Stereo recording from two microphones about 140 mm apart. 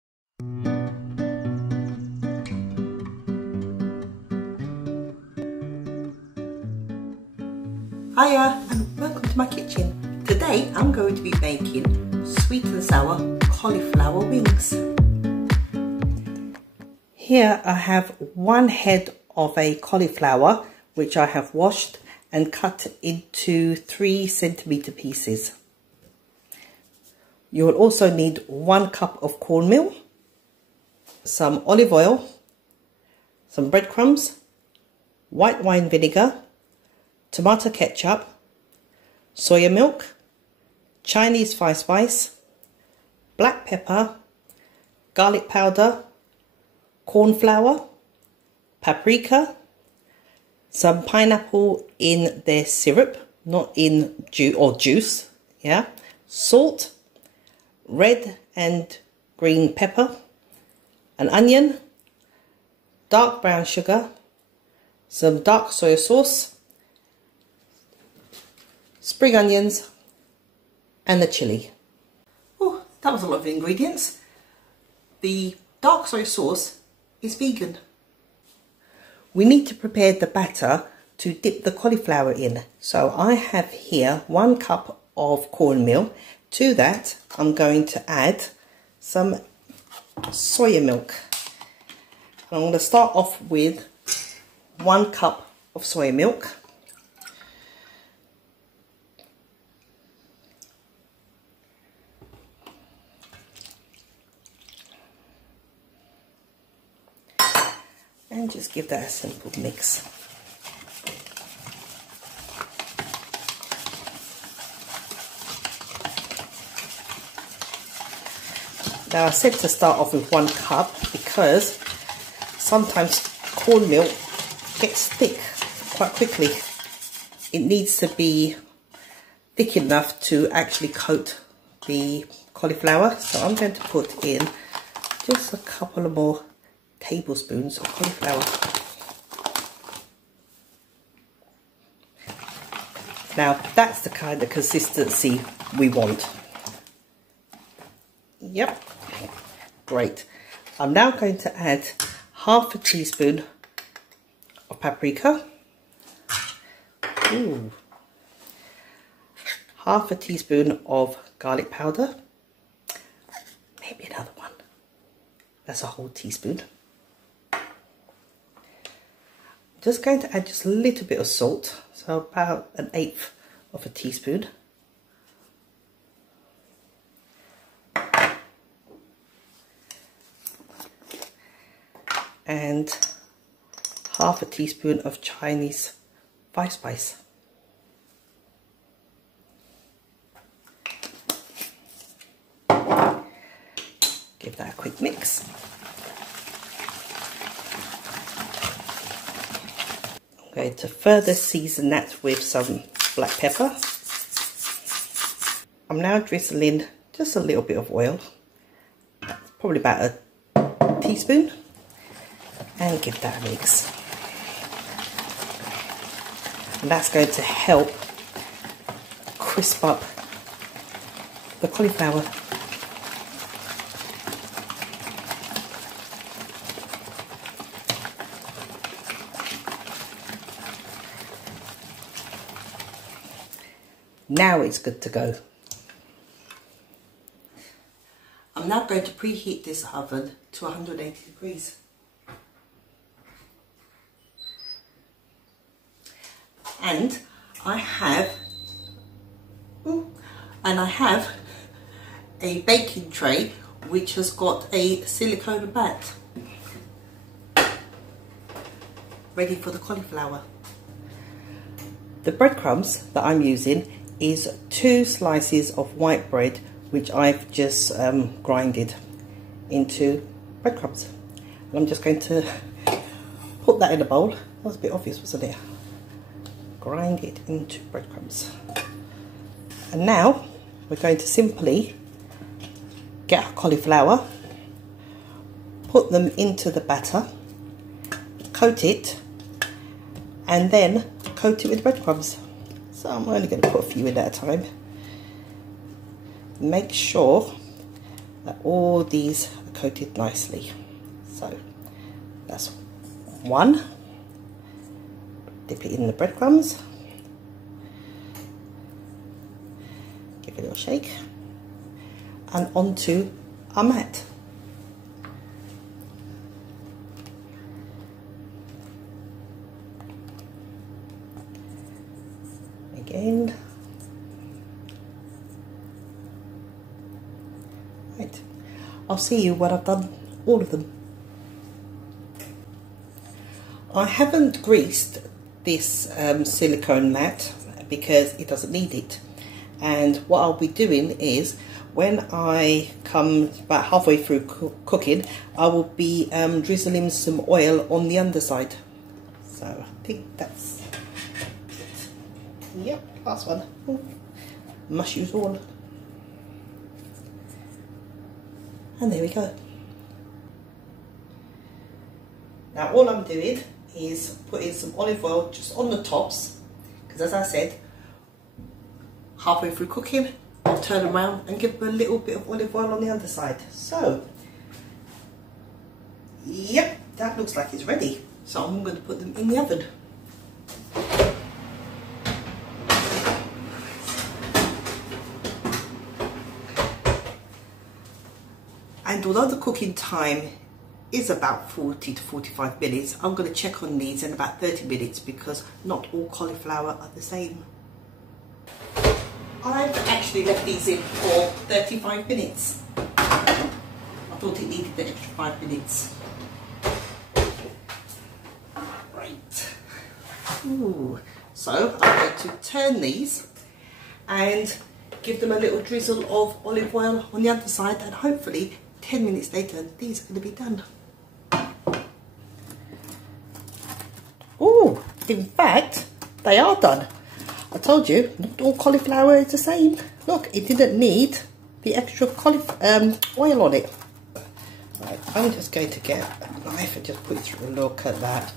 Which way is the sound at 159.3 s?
15° right (ahead or behind).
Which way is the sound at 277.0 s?
10° right (ahead or behind).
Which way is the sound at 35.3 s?
40° right (ahead or behind).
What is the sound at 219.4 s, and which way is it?
Speech, 20° right (ahead or behind).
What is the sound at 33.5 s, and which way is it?
Speech, 35° right (ahead or behind).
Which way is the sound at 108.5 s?
15° right (ahead or behind).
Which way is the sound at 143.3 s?
10° right (ahead or behind).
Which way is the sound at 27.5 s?
15° right (ahead or behind).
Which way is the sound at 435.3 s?
35° right (ahead or behind).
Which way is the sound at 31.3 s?
30° right (ahead or behind).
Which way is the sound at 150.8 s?
15° left (ahead or behind).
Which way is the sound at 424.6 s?
15° right (ahead or behind).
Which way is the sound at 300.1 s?
30° right (ahead or behind).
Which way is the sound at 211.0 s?
15° right (ahead or behind).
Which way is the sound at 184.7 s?
5° right (ahead or behind).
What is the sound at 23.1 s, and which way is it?
Speech, 15° right (ahead or behind).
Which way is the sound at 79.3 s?
5° right (ahead or behind).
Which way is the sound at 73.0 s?
Centre (ahead or behind).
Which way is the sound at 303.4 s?
15° right (ahead or behind).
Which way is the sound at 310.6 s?
30° right (ahead or behind).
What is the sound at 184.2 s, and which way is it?
Speech, 5° right (ahead or behind).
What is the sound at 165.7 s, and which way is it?
Speech, 5° right (ahead or behind).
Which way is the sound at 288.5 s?
25° right (ahead or behind).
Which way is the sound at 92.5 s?
35° right (ahead or behind).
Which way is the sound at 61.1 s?
40° right (ahead or behind).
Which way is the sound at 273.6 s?
20° right (ahead or behind).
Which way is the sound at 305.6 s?
25° right (ahead or behind).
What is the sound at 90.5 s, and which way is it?
Speech, 35° right (ahead or behind).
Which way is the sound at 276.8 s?
10° right (ahead or behind).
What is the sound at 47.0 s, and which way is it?
Speech, 40° right (ahead or behind).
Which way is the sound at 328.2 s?
20° right (ahead or behind).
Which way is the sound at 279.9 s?
20° right (ahead or behind).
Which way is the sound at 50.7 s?
50° right (ahead or behind).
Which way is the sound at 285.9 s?
20° right (ahead or behind).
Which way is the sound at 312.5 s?
25° right (ahead or behind).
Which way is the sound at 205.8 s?
10° right (ahead or behind).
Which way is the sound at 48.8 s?
45° right (ahead or behind).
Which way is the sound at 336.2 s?
35° right (ahead or behind).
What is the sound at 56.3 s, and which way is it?
Speech, 50° right (ahead or behind).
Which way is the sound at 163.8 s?
5° right (ahead or behind).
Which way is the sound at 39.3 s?
45° right (ahead or behind).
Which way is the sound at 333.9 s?
35° right (ahead or behind).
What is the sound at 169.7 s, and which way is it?
Speech, centre (ahead or behind).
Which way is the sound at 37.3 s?
45° right (ahead or behind).